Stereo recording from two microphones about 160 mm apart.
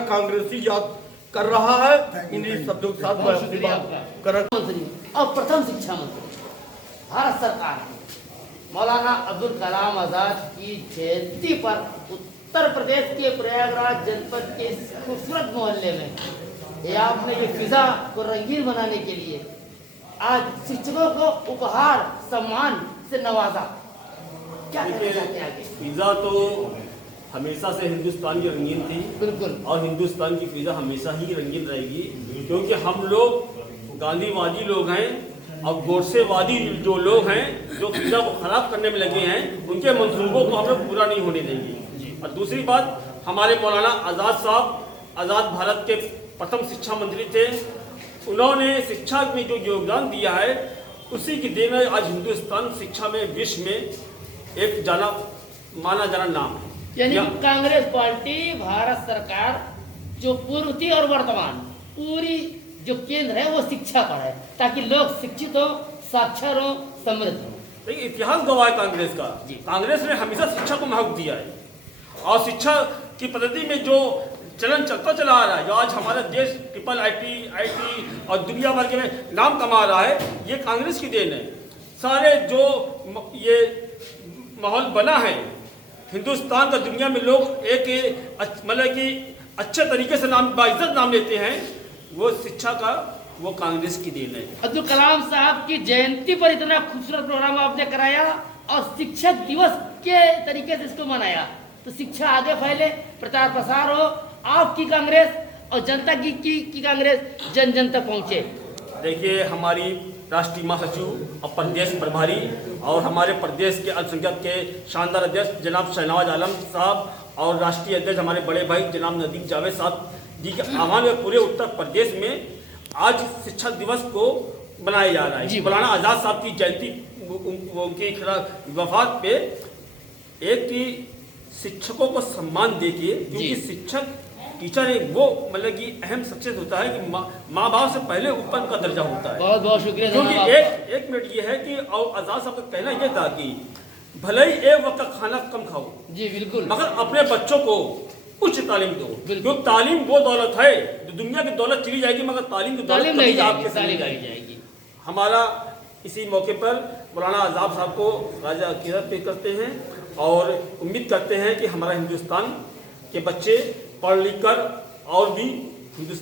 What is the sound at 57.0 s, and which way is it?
A woman's voice, 55° left (ahead or behind).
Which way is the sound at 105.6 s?
55° left (ahead or behind).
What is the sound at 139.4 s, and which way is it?
A man's voice, 50° left (ahead or behind).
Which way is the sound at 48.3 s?
10° right (ahead or behind).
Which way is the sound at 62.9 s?
45° left (ahead or behind).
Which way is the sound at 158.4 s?
15° right (ahead or behind).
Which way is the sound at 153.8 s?
55° left (ahead or behind).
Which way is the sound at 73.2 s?
5° right (ahead or behind).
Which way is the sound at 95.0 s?
60° left (ahead or behind).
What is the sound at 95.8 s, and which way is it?
Speech, 50° left (ahead or behind).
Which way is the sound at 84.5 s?
5° right (ahead or behind).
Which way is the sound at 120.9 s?
10° right (ahead or behind).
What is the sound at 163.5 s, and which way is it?
A man's voice, 25° right (ahead or behind).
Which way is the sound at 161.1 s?
15° right (ahead or behind).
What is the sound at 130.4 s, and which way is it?
A man's voice, 10° right (ahead or behind).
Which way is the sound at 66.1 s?
40° left (ahead or behind).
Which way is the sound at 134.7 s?
5° right (ahead or behind).